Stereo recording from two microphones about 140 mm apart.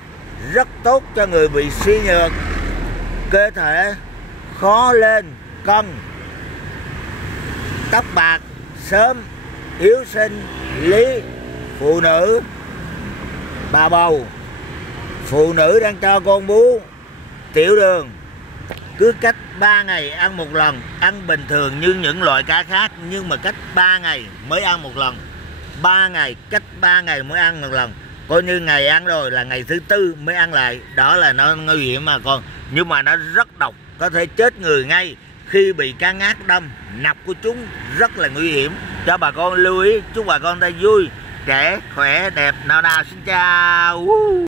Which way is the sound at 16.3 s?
25° left (ahead or behind).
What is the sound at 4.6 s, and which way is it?
Speech, 90° left.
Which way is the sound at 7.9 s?
45° left (ahead or behind).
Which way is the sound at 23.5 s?
60° left (ahead or behind).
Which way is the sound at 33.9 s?
65° left (ahead or behind).